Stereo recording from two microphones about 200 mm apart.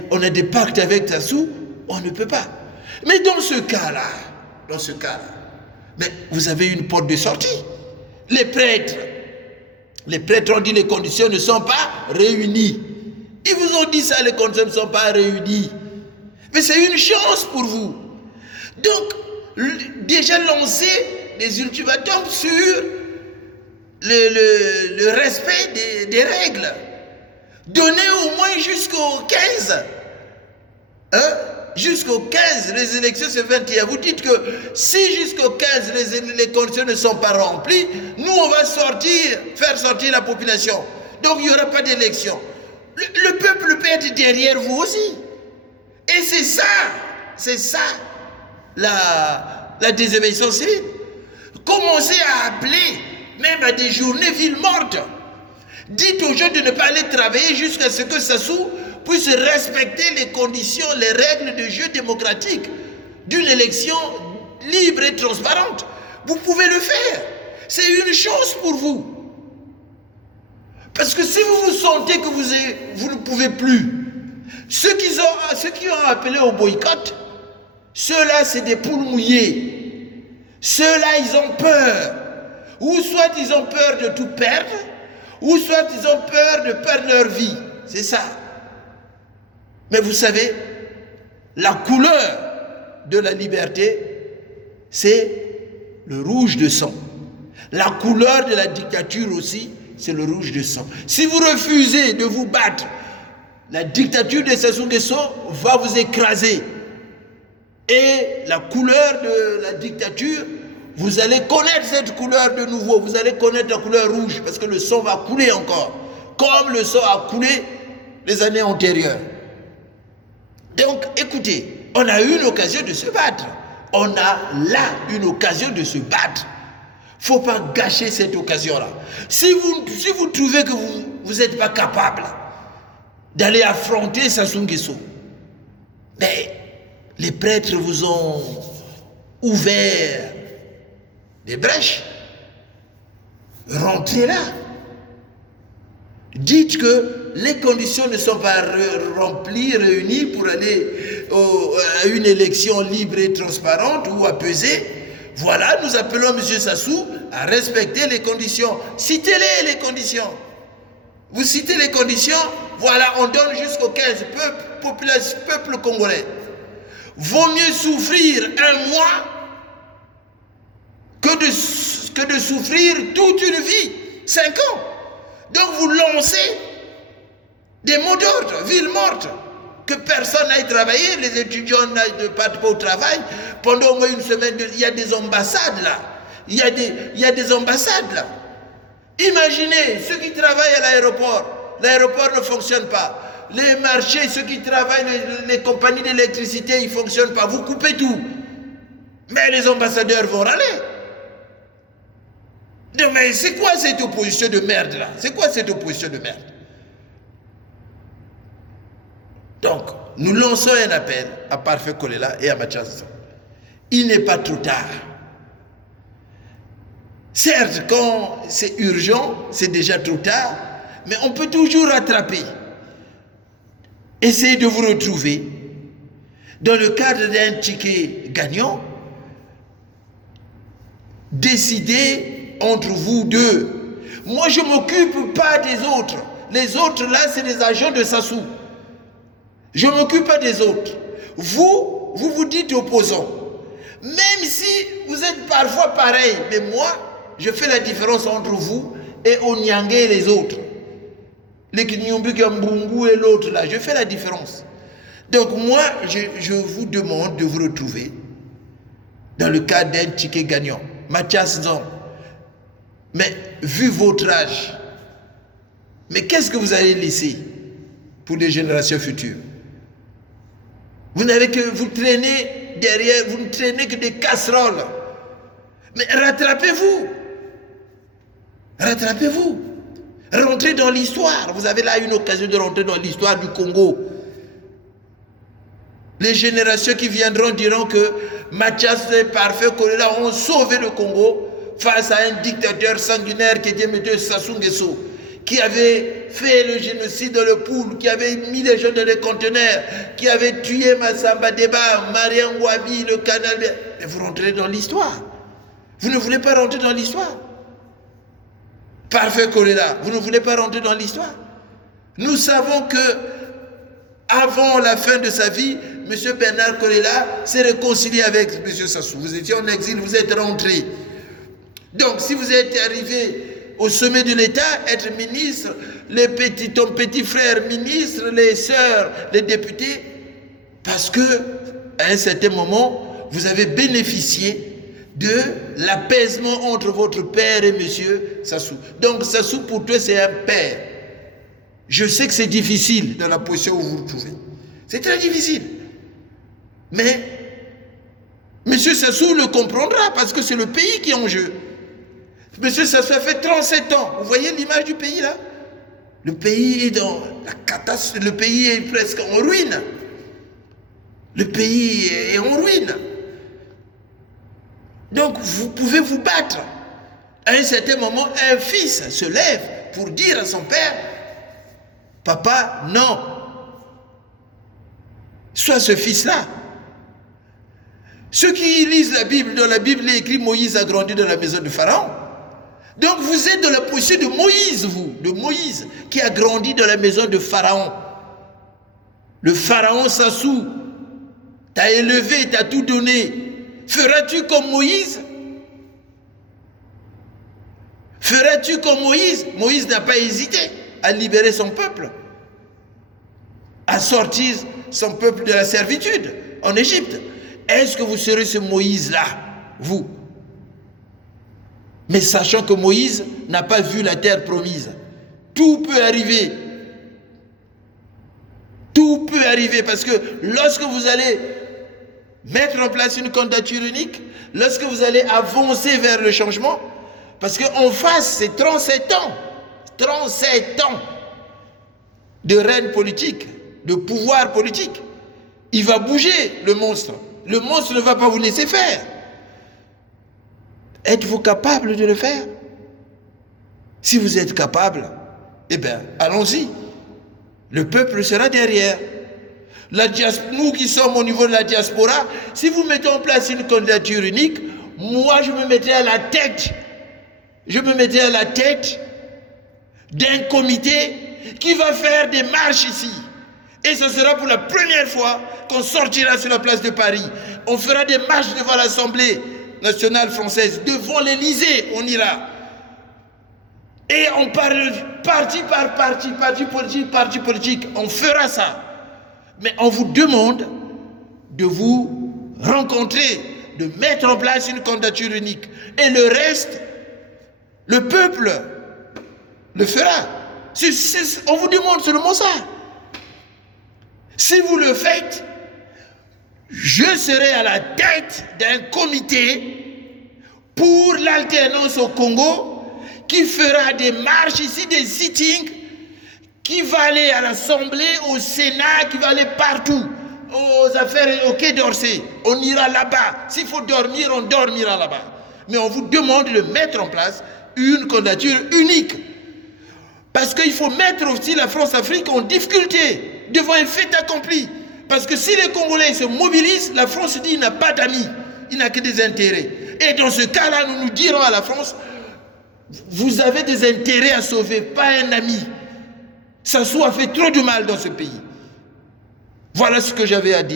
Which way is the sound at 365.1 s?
40° right (ahead or behind).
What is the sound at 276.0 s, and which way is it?
A man's voice, 40° right (ahead or behind).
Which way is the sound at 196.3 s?
40° right (ahead or behind).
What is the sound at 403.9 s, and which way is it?
A man's voice, 35° right (ahead or behind).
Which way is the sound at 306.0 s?
40° right (ahead or behind).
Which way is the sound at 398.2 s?
35° right (ahead or behind).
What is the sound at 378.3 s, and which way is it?
A man's voice, 35° right (ahead or behind).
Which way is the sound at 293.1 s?
40° right (ahead or behind).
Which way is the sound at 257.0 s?
40° right (ahead or behind).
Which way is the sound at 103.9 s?
35° right (ahead or behind).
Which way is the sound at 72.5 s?
40° right (ahead or behind).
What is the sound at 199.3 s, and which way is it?
A man's voice, 40° right (ahead or behind).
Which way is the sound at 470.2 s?
35° right (ahead or behind).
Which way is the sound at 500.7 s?
40° right (ahead or behind).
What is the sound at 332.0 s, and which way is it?
Speech, 35° right (ahead or behind).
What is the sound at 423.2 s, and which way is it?
A man's voice, 25° right (ahead or behind).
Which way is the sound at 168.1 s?
40° right (ahead or behind).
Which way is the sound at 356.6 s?
40° right (ahead or behind).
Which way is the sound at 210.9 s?
40° right (ahead or behind).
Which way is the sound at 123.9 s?
40° right (ahead or behind).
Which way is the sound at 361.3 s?
40° right (ahead or behind).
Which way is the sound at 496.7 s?
45° right (ahead or behind).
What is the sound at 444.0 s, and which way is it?
A man's voice, 35° right (ahead or behind).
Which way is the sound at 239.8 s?
35° right (ahead or behind).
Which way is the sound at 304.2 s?
40° right (ahead or behind).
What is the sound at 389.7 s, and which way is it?
A man's voice, 40° right (ahead or behind).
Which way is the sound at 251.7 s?
35° right (ahead or behind).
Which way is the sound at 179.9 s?
40° right (ahead or behind).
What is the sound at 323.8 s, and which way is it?
A man's voice, 40° right (ahead or behind).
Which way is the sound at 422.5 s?
35° right (ahead or behind).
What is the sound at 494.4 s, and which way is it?
A man's voice, 35° right (ahead or behind).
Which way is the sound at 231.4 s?
35° right (ahead or behind).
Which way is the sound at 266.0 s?
35° right (ahead or behind).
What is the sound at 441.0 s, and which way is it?
A man's voice, 35° right (ahead or behind).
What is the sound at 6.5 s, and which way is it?
A man's voice, 30° right (ahead or behind).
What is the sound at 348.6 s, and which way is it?
Speech, 35° right (ahead or behind).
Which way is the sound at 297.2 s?
40° right (ahead or behind).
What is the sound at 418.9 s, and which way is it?
A man's voice, 30° right (ahead or behind).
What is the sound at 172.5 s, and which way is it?
A man's voice, 40° right (ahead or behind).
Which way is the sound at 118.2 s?
35° right (ahead or behind).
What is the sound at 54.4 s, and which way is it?
A man's voice, 35° right (ahead or behind).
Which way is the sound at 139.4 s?
35° right (ahead or behind).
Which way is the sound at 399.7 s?
40° right (ahead or behind).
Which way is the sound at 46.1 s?
50° right (ahead or behind).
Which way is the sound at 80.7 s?
35° right (ahead or behind).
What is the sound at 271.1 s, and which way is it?
A man's voice, 40° right (ahead or behind).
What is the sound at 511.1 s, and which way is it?
A man's voice, 45° right (ahead or behind).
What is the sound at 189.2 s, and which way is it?
A man's voice, 40° right (ahead or behind).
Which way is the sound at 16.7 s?
40° right (ahead or behind).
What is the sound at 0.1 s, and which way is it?
A man's voice, 35° right (ahead or behind).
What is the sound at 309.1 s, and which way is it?
A man's voice, 40° right (ahead or behind).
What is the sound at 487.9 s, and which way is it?
A man's voice, 35° right (ahead or behind).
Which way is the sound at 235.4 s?
35° right (ahead or behind).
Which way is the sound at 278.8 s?
40° right (ahead or behind).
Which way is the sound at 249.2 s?
35° right (ahead or behind).